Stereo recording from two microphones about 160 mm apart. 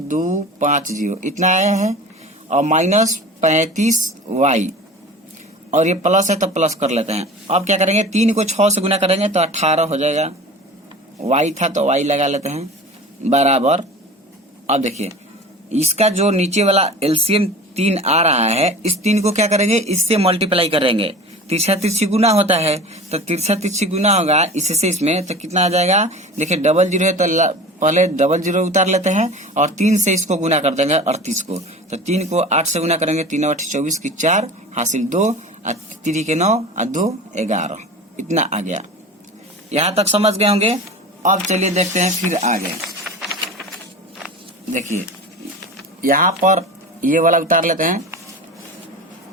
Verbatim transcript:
दो पांच जीरो इतना आया है, और माइनस पैंतीस वाई, और ये प्लस है तो प्लस कर लेते हैं। अब क्या करेंगे, तीन को छह से गुना करेंगे तो अठारह हो जाएगा, वाई था तो वाई लगा लेते हैं, बराबर। अब देखिए इसका जो नीचे वाला एलसीएम तीन आ रहा है, इस तीन को क्या करेंगे, इससे मल्टीप्लाई करेंगे। तिरछा तिरछी गुना होता है तो तिरछा तिरछी गुना होगा इससे इसमें, तो कितना आ जाएगा, देखिए डबल जीरो है तो पहले डबल जीरो उतार लेते हैं और तीन से इसको गुना कर देंगे अड़तीस को, तो तीन को आठ से गुना करेंगे, तीन आठ चौबीस की चार हासिल दो, तीन के नौ और दो ग्यारह, इतना आ गया। यहाँ तक समझ गए होंगे। अब चलिए देखते हैं फिर आगे। देखिए यहाँ पर ये वाला उतार लेते हैं,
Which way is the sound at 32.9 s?
45° right (ahead or behind).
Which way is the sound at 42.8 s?
Centre (ahead or behind).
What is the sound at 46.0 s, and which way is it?
Speech, 60° right (ahead or behind).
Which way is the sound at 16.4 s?
45° right (ahead or behind).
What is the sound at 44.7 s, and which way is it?
Speech, 50° right (ahead or behind).